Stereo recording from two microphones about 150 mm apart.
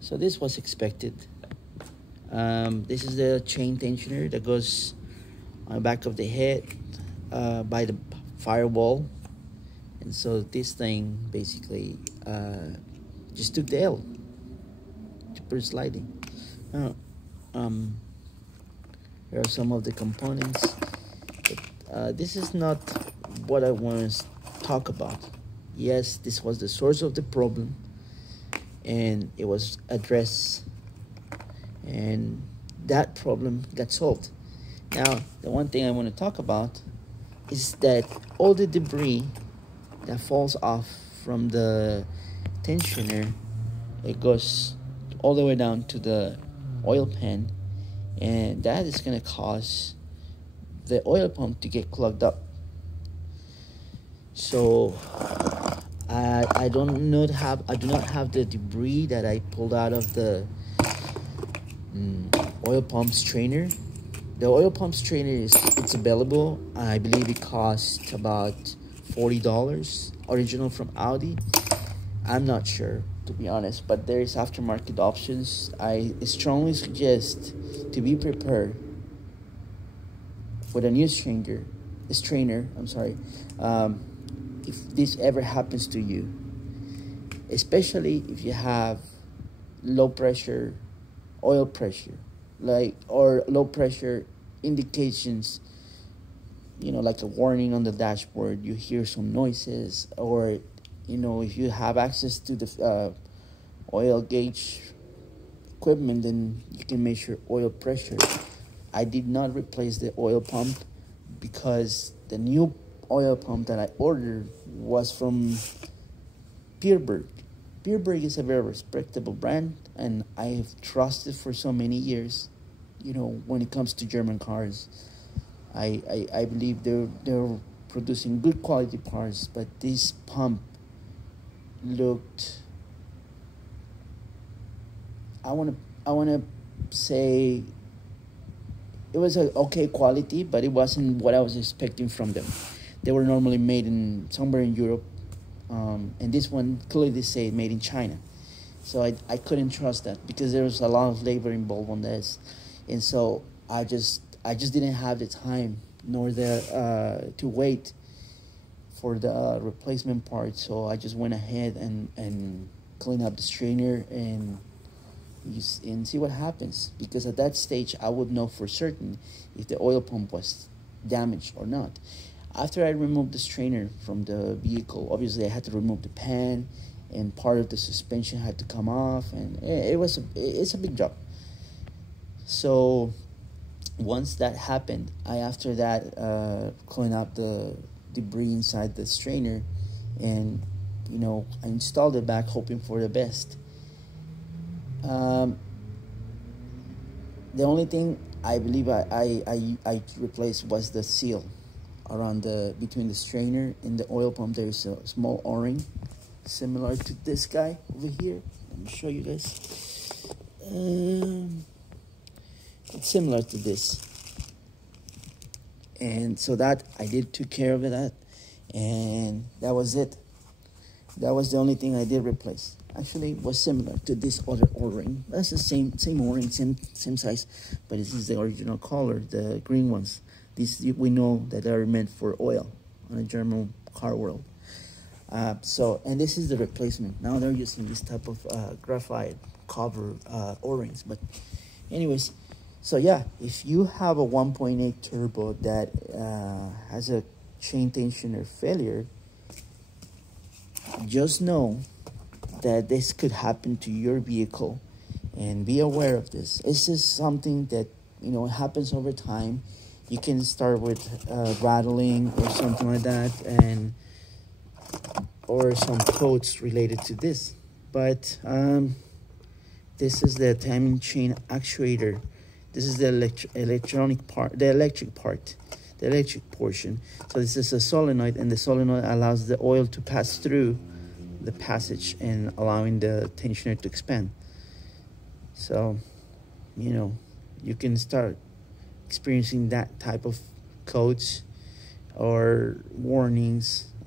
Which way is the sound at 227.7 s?
30° right (ahead or behind).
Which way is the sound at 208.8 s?
45° right (ahead or behind).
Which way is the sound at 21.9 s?
20° right (ahead or behind).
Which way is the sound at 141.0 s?
20° right (ahead or behind).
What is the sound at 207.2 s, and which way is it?
Speech, 20° right (ahead or behind).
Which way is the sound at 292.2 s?
10° right (ahead or behind).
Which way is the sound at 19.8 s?
15° right (ahead or behind).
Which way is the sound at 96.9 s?
30° right (ahead or behind).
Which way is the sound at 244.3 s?
30° left (ahead or behind).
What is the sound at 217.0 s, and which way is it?
Speech, centre (ahead or behind).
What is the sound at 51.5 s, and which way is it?
Speech, 15° right (ahead or behind).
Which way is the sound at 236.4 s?
30° right (ahead or behind).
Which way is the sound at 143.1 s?
10° right (ahead or behind).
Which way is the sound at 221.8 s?
30° right (ahead or behind).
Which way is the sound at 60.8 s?
15° right (ahead or behind).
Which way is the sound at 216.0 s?
10° right (ahead or behind).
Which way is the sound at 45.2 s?
10° right (ahead or behind).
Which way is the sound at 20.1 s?
25° right (ahead or behind).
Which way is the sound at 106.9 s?
15° right (ahead or behind).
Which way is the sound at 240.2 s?
20° right (ahead or behind).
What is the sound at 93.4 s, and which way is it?
Speech, 20° right (ahead or behind).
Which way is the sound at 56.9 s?
10° right (ahead or behind).